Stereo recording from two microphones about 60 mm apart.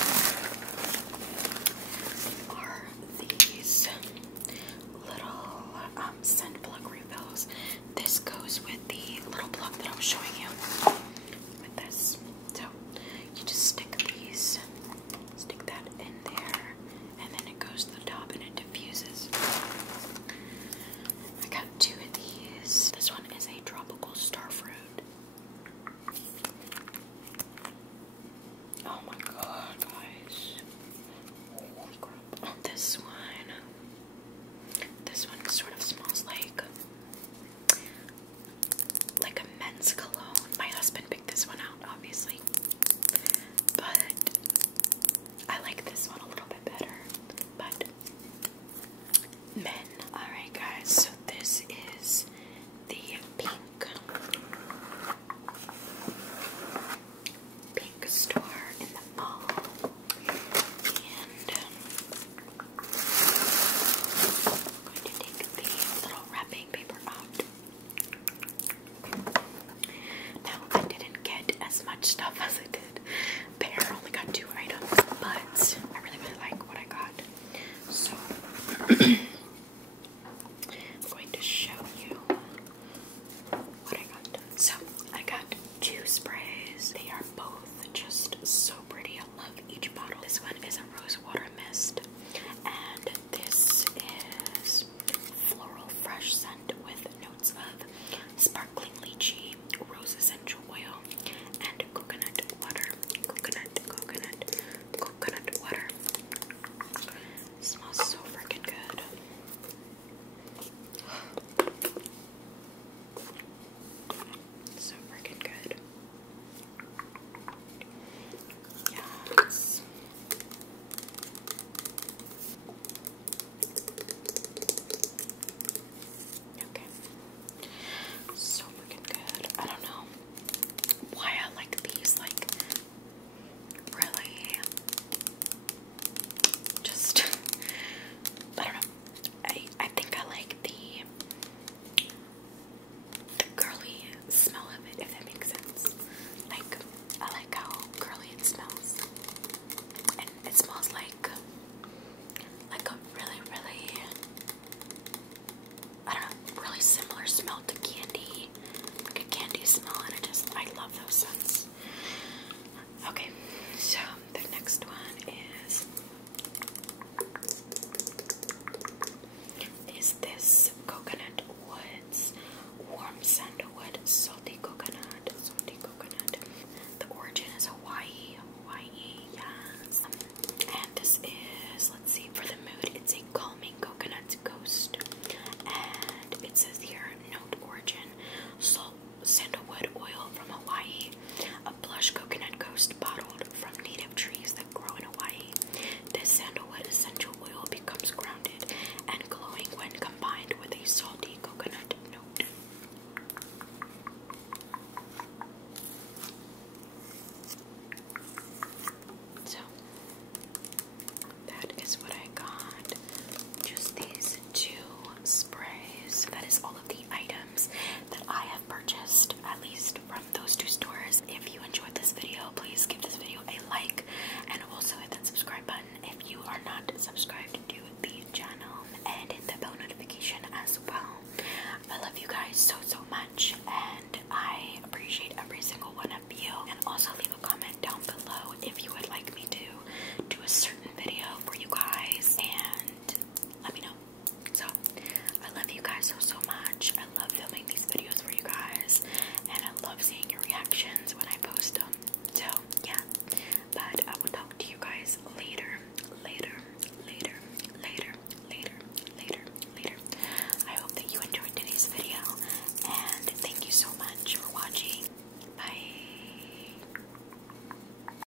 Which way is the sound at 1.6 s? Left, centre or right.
Right.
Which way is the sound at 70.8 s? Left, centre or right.
Centre.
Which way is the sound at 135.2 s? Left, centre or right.
Right.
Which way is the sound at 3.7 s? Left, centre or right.
Centre.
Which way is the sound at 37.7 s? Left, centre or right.
Centre.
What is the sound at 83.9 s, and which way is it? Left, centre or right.
Whispering, right.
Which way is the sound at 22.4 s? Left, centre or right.
Centre.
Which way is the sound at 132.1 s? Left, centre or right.
Right.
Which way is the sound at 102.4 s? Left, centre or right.
Right.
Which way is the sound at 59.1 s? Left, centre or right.
Right.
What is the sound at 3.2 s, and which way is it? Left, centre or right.
Cutlery, right.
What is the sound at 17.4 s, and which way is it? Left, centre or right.
Whispering, centre.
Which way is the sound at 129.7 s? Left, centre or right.
Centre.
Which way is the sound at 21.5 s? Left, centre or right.
Centre.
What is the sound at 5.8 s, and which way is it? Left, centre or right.
Whispering, centre.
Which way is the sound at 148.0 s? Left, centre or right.
Centre.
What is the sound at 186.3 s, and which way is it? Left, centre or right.
Whispering, centre.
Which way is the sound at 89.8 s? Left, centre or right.
Centre.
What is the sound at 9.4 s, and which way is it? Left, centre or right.
Whispering, centre.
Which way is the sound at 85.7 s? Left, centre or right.
Right.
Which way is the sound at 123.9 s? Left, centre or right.
Right.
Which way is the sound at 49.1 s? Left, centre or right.
Centre.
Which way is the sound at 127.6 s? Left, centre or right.
Centre.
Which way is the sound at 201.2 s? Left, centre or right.
Centre.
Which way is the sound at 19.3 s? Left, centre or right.
Left.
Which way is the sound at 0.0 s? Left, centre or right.
Right.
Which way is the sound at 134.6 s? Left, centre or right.
Right.